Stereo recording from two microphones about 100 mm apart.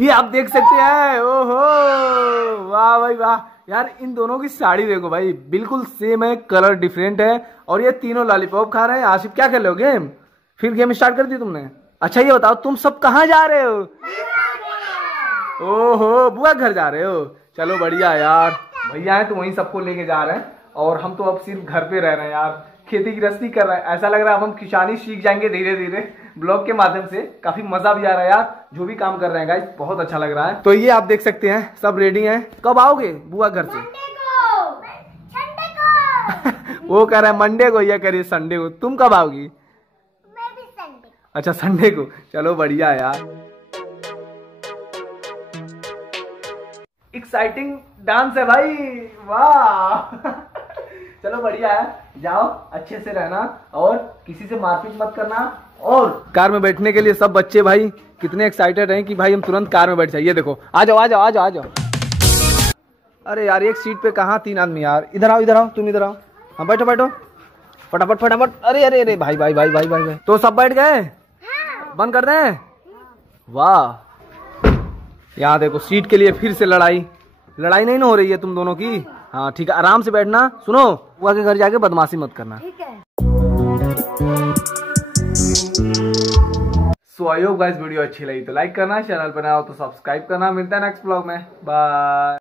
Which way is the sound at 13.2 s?
10° left (ahead or behind).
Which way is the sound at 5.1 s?
80° right.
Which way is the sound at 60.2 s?
Centre (ahead or behind).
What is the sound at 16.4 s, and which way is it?
Speech, 65° right (ahead or behind).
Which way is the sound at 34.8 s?
25° right (ahead or behind).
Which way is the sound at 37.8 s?
65° right (ahead or behind).